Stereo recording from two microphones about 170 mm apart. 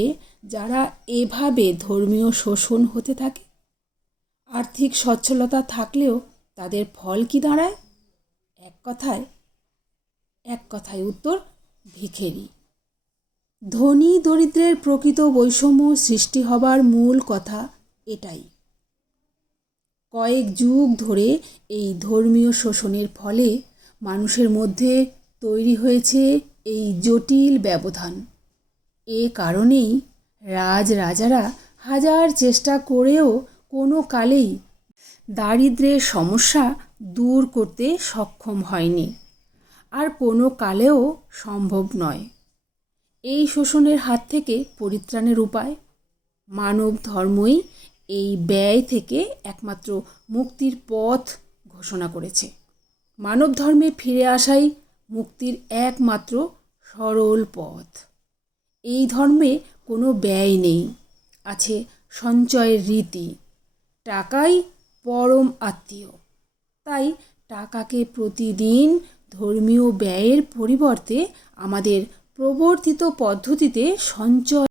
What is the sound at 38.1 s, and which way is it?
Speech, 30° right (ahead or behind).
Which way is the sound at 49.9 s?
25° right (ahead or behind).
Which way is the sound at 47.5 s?
90° right.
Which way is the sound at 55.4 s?
90° right.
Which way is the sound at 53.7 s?
90° right.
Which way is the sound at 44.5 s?
25° right (ahead or behind).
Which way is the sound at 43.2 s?
90° right.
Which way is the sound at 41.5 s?
15° right (ahead or behind).